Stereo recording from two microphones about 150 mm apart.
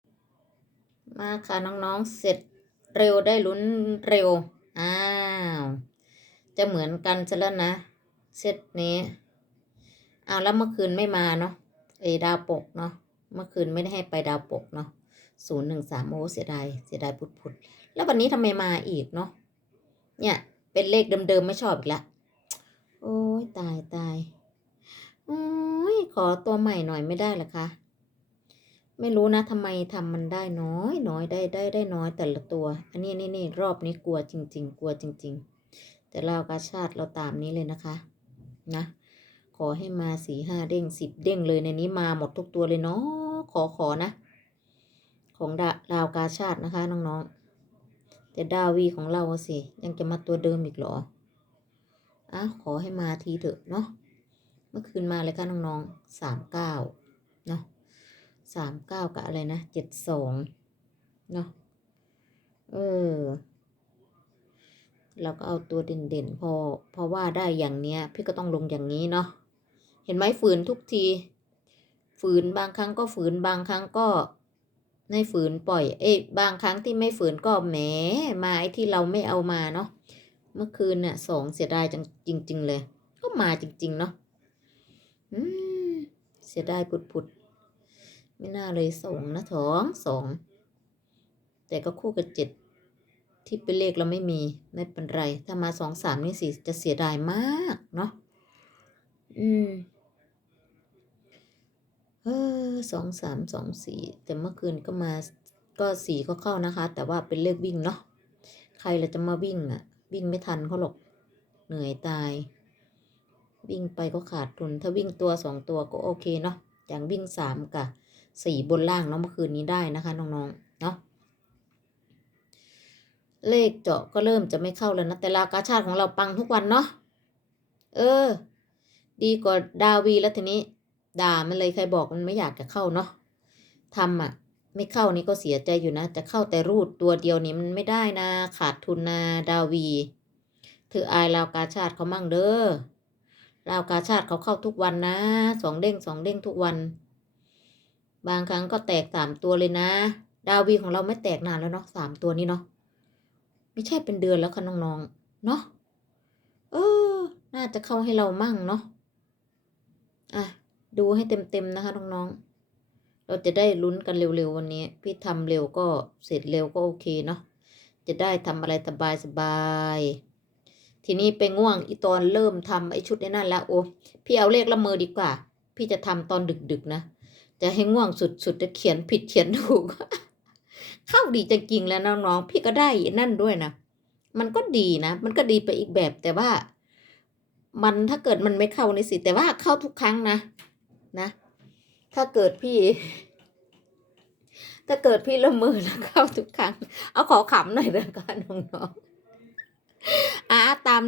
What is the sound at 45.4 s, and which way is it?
A woman's voice, 30° left (ahead or behind).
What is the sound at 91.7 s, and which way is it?
Speech, 25° left (ahead or behind).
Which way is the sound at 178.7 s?
25° left (ahead or behind).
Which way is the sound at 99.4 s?
15° left (ahead or behind).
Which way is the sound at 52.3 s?
25° left (ahead or behind).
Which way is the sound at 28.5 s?
25° left (ahead or behind).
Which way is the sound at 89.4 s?
25° left (ahead or behind).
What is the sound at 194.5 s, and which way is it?
A woman's voice, 25° left (ahead or behind).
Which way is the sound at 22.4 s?
20° left (ahead or behind).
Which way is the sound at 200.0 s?
25° left (ahead or behind).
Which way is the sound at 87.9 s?
25° left (ahead or behind).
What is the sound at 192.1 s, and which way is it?
A woman's voice, 20° left (ahead or behind).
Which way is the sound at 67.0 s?
25° left (ahead or behind).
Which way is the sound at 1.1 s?
20° left (ahead or behind).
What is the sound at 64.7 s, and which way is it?
A woman's voice, 25° left (ahead or behind).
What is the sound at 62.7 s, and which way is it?
Speech, 30° left (ahead or behind).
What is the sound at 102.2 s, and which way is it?
Speech, 25° left (ahead or behind).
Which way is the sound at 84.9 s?
20° left (ahead or behind).